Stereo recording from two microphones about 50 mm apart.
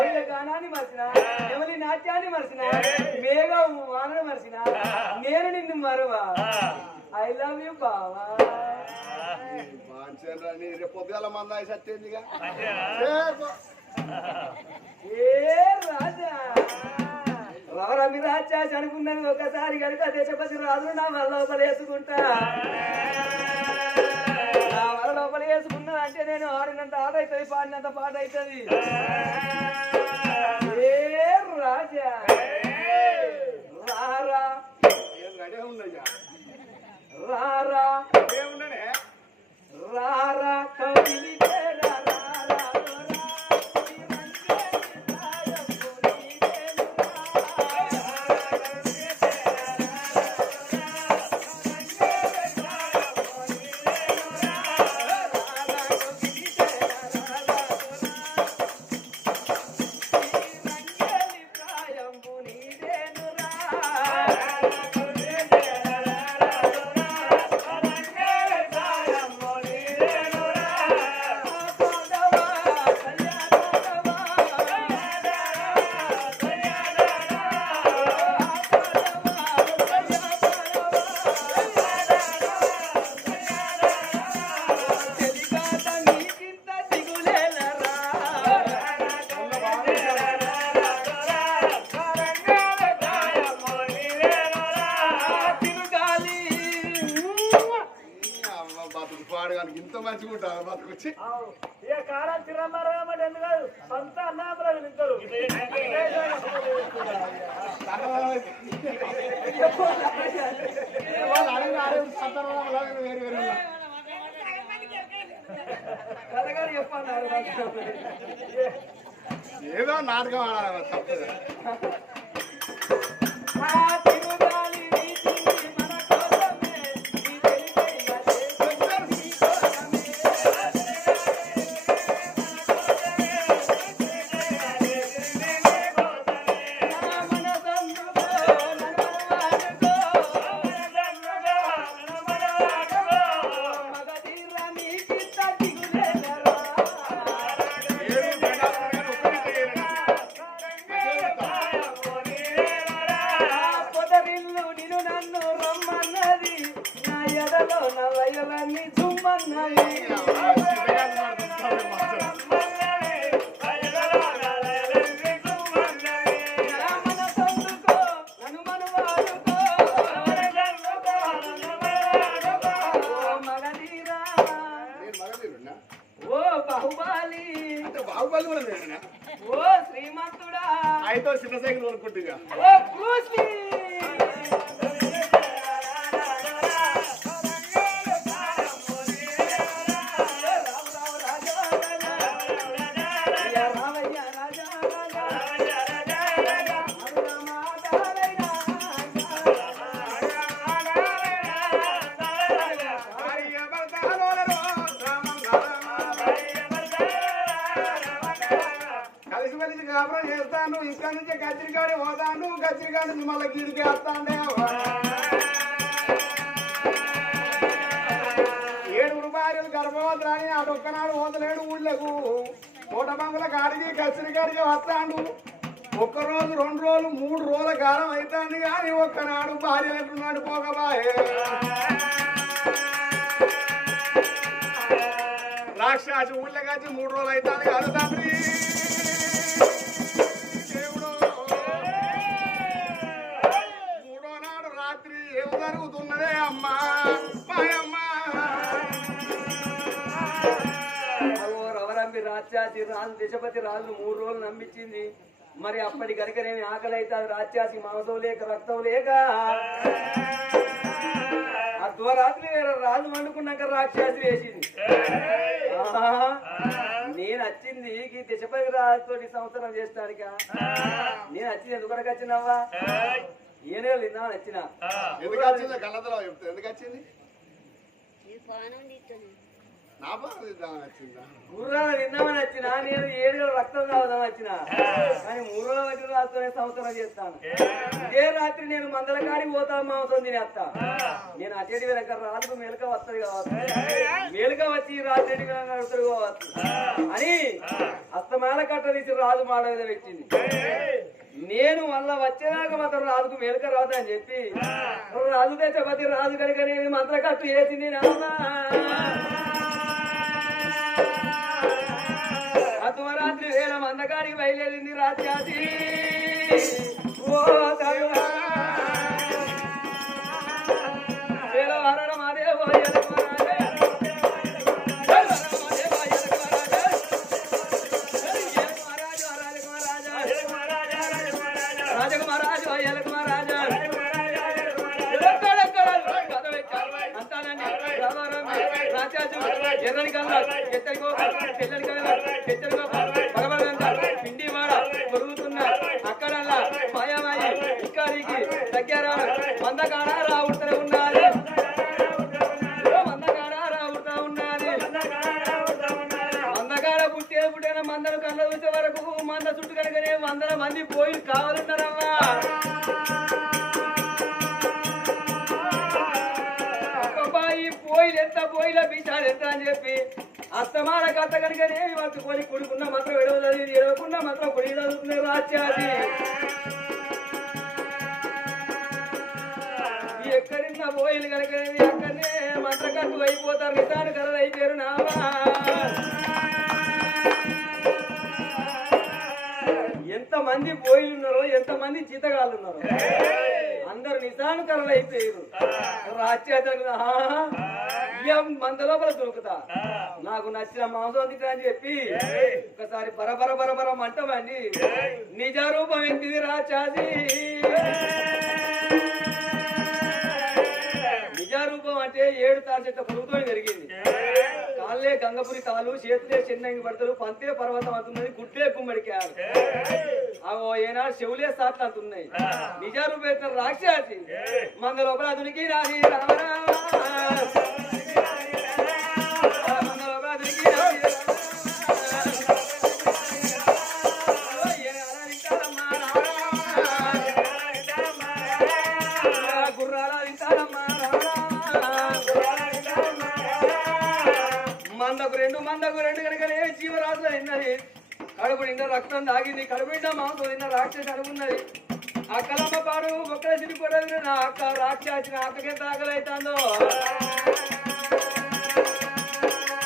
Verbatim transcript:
గానాన్ని మరిచిన ఎవరి నాట్యాన్ని మరిచిన మేఘ వానను మరిచిన నేను నిన్ను మరువా ఐ లవ్ యూ బావా పొద్దుల మందాయి సత్యేందిగా ఏ రాజా రవరమి రాజాసి అనుకున్నది ఒకసారి కనుక దేశపతి రాజును నా వల్ల లోపల వేసుకుంటా నా వల్ల లోపల వేసుకున్నా అంటే నేను ఆడినంత ఆట అవుతుంది పాడినంత పాట అవుతుంది ఏ రాజా రారా రారా రారా కవిలి ఇంత మంచిగా ఉంటారు బతుకొచ్చి ఇక కారం తిరమారంటే ఎందుకు కాదు అంత అన్నామరాలు ఇద్దరు వేరు వేరు ఏదో నాటకం ఆడాలి తప్పదు ఓ శ్రీమంతుడా అయితే చిన్న సైకిల్ కొనుక్కుంటుగా ఓ కూసి చేస్తాను ఇంకా నుంచి గజ్జిరికాడి పోతాను గజ్జిరికాడి నుంచి మళ్ళీ గిడికి వేస్తాండే ఏడుగురు భార్యలు గర్భవతులని అదొక్కనాడు పోతలేడు ఊళ్ళకు కోట బంగుల కాడికి గజ్జిరికాడికి వస్తాడు ఒక్కరోజు రెండు రోజులు మూడు రోజుల కాలం అవుతాంది కానీ ఒక్కనాడు భార్య ఎట్లున్నాడు పోకబాయే రాక్షసి ఊళ్ళకి వచ్చి మూడు రోజులు అవుతాంది కాదు తండ్రి నాడు రాత్రి ఏం జరుగుతున్నదే అమ్మా మాయమ్మా రవరంబి రాత్యాసి రాజు దశపతి రాజు మూడు రోజులు నమ్మించింది. మరి అప్పటి కనుకనేమి ఆకలి అయితే అది రాత్యాసి మాంసం లేక రక్తం లేక అర్ధరాత్రి వేరే రాజు వండుకున్నాక రాక్షసి వేసింది. నేను వచ్చింది ఈ దశపతి రాజుతో సంవత్సరం చేస్తానిక నేను వచ్చింది ఎందుకొరకు వచ్చినావా ఏనేళ్ళు తిందా వచ్చిన ఎందుకు వచ్చింది కళ్ళతో చెప్తా ఎందుకు వచ్చింది గుర్రాలు తిందామని వచ్చిన నేను ఏడు రక్తం తాగుదామని వచ్చిన కానీ మూడు రోజుల వచ్చి రాజుతోనే సంవత్సరం చేస్తాను. ఇదే రాత్రి నేను మందల కాడికి పోతా మాంసం తినేస్తా. నేను అటేటి వెనక రాజుకు మేలుక వస్తుంది కావచ్చు మేలుక వచ్చి రాత్రి నడుతుంది కావచ్చు అని అస్తమాల కట్ట తీసి రాజు మాట మీద పెట్టింది. నేను మళ్ళా వచ్చేదాకా మాత్రం రాజుకు మేలుక రాదు అని చెప్పి రాజు దశపతి రాజు కనుక నేను మంత్ర కట్టు చేసింది నామా అర్ధరాత్రి వేళ మందకాడికి బయలుదేరింది రాత్యాసి. వేళ వరణ మాదే రాజకుమారాజు అయ్యలకు మహారాజా ఎర్రని కళ్ళ ఎత్తడి కోప తెల్లని కళ్ళ ఎత్తడి కోప భగవంత పిండి వాడ పొరుగుతున్న అక్కడల్లా మాయామాయి ఇక్కడికి దగ్గర మందకాడ రావుతూ ఉన్నది మందకాడ రావుతా ఉన్నది మందకాడ పుట్టే పుట్టిన మందలు కళ్ళ వచ్చే వరకు మంద చుట్టూ కనుకనే వందల మంది పోయి కావాలన్నారమ్మా. పోయిలు ఎంత పోయిల బీచాలు ఎంత అని చెప్పి అస్తమాన కథ కనుకనే పట్టుకొని కొడుకున్న మాత్రం ఎడవ చదివి ఎడవకున్న మాత్రం కొడుకు చదువుతున్నారు రాత్యాది. ఎక్కడిన్న పోయిలు కనుకనేవి అక్కడనే మంత్రకట్టు అయిపోతారు నిజాన్ని కలలు అయిపోయారు నామా. ఎంతమంది పోయిలు ఉన్నారో ఎంతమంది జీతగాళ్ళు ఉన్నారో అందరు నిజాను కర్రలు అయిపోయారు. రాత్యాతకు మంద లోపల దొరుకుతా నాకు నచ్చిన మాంసం తింటా అని చెప్పి ఒకసారి బరబర బరబర మంటమండి నిజారూపం ఏంటిది రాచాది. నిజారూపం అంటే ఏడు తాళ్ళ చెట్ల పొరుగుతో జరిగింది. కాళ్ళే గంగపురి తాళ్ళు చేతులే చెన్నంగి పడతారు పంతే పర్వతం అంటున్నది గుడ్లే గుమ్మడికాయలు అవో ఏనా చెవులే సాట్లు అంటున్నాయి. నిజారూపేత రాక్షసి మంద లోపల అదునికి రాని రామరామ మంద లోపల అదునికి రాని గుర్రాల వింటారమ్మా మందకు రెండు మందకు రెండు కనుకనే జీవరాశులు తిన్నది. కడుపు నిండా రక్తం తాగింది కడుపు నిండా మాంసం తిన్న రాక్షసి అనుకున్నది. ఆ కలమ్మ పాడు ఒక్కడే చిరిపోవడం నా అక్క రాక్షసి అక్కకే తాగలైతుందో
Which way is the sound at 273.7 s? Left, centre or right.
Left.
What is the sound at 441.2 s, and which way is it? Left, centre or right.
Music, left.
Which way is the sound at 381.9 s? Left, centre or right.
Left.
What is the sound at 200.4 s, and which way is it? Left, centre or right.
Music, right.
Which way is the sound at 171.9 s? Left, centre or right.
Centre.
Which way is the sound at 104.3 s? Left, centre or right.
Centre.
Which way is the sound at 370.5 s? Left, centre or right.
Left.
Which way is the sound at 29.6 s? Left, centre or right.
Centre.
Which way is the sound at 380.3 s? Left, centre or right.
Left.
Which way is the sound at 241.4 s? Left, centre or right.
Right.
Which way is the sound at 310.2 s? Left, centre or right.
Centre.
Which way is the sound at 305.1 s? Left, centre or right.
Left.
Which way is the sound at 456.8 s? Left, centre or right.
Right.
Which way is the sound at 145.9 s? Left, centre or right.
Left.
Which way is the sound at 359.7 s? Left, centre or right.
Left.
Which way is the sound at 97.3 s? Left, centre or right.
Right.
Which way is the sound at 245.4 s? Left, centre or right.
Centre.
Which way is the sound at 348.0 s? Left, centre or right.
Left.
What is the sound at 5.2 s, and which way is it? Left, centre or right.
Speech, left.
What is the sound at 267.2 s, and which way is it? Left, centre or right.
A man's voice, left.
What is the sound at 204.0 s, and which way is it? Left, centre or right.
Music, left.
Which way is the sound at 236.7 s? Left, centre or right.
Centre.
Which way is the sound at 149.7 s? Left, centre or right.
Right.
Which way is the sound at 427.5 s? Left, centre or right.
Centre.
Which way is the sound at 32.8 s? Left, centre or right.
Right.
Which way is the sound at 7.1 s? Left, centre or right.
Left.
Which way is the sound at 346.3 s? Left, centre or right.
Left.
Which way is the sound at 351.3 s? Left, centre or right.
Right.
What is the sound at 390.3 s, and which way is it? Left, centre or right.
Speech, left.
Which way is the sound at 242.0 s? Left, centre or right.
Right.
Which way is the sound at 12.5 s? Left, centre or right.
Centre.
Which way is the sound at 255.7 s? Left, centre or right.
Left.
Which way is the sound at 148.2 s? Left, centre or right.
Right.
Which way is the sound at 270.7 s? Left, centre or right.
Centre.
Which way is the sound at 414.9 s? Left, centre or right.
Left.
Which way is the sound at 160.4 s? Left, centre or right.
Centre.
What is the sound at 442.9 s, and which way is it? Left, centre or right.
Music, centre.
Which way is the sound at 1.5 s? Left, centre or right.
Left.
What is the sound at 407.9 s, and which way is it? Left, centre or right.
Music, right.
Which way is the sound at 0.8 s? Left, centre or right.
Left.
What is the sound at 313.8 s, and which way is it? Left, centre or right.
A man's voice, left.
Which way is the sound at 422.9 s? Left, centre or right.
Left.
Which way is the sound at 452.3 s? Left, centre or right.
Left.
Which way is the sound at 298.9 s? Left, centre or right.
Left.